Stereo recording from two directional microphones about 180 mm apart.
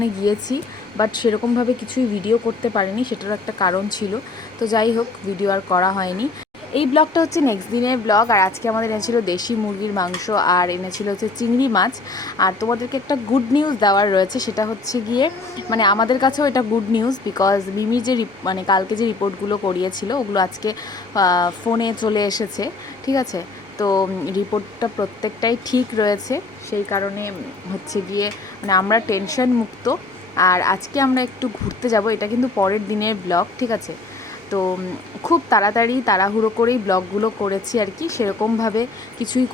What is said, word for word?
গিয়েছি, বাট সেরকমভাবে কিছুই ভিডিও করতে পারিনি, সেটারও একটা কারণ ছিল। তো যাই হোক, ভিডিও আর করা হয়নি। এই ব্লগটা হচ্ছে নেক্সট দিনের ব্লগ। আর আজকে আমাদের এনেছিল দেশি মুরগির মাংস আর এনেছিল হচ্ছে চিংড়ি মাছ। আর তোমাদেরকে একটা গুড নিউজ দেওয়ার রয়েছে, সেটা হচ্ছে গিয়ে মানে আমাদের কাছেও এটা গুড নিউজ, বিকজ মিমি যে মানে কালকে যে রিপোর্টগুলো করিয়েছিল ওগুলো আজকে ফোনে চলে এসেছে, ঠিক আছে। তো রিপোর্টটা প্রত্যেকটাই ঠিক রয়েছে, সেই কারণে হচ্ছে গিয়ে মানে আমরা টেনশন মুক্ত। আর আজকে আমরা একটু ঘুরতে যাব, এটা কিন্তু পরের দিনের ব্লগ, ঠিক আছে। তো খুব তাড়াতাড়ি তাড়াহুড়ো করেই ব্লগগুলো করেছি আর কি, সেরকমভাবে কিছুই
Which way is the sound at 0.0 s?
20° left (ahead or behind).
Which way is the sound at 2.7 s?
25° left (ahead or behind).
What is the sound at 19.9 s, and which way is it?
A woman's voice, 20° left (ahead or behind).